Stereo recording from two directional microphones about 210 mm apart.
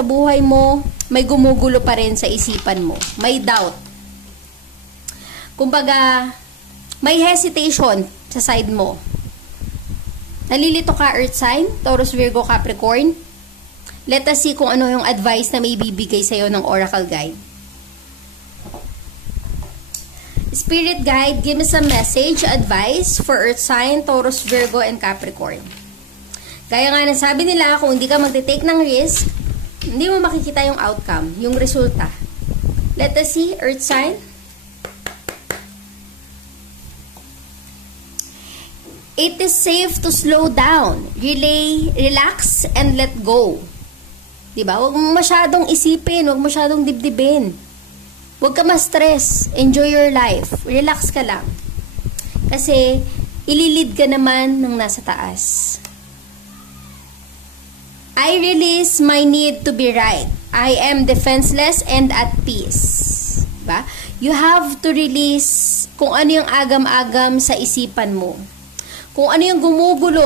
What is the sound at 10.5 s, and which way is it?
A woman's voice, 35° right (ahead or behind).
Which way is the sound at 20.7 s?
45° right (ahead or behind).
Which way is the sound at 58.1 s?
40° right (ahead or behind).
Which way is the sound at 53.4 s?
40° right (ahead or behind).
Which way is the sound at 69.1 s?
45° right (ahead or behind).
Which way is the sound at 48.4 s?
40° right (ahead or behind).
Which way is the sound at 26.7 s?
45° right (ahead or behind).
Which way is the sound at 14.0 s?
40° right (ahead or behind).